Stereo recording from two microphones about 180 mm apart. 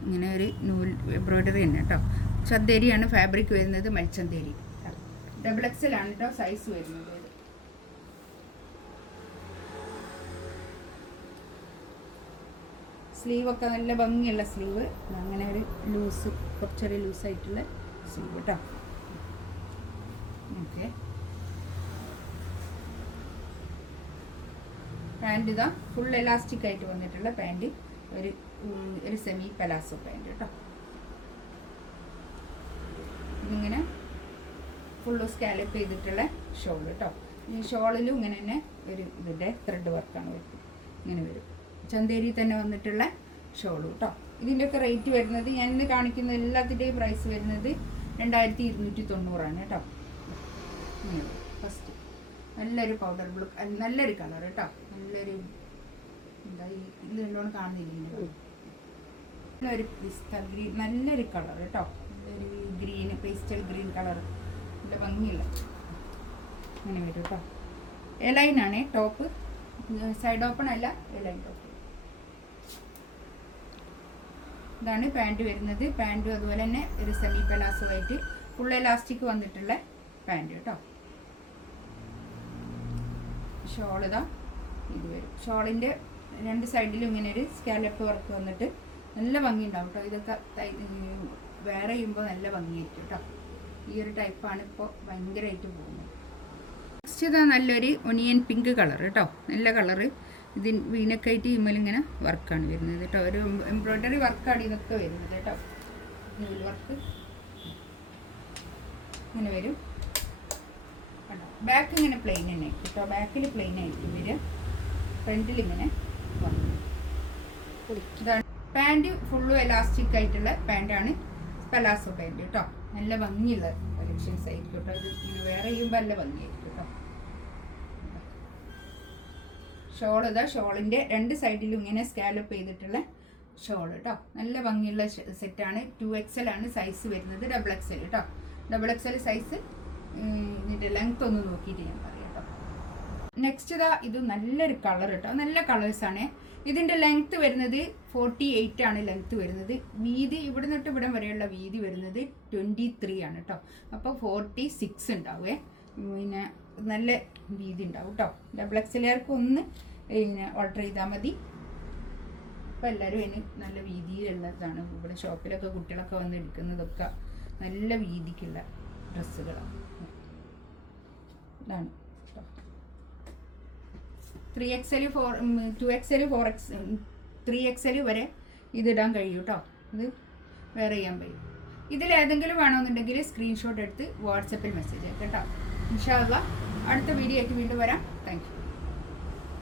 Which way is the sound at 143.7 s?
35° left (ahead or behind).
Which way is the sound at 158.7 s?
30° left (ahead or behind).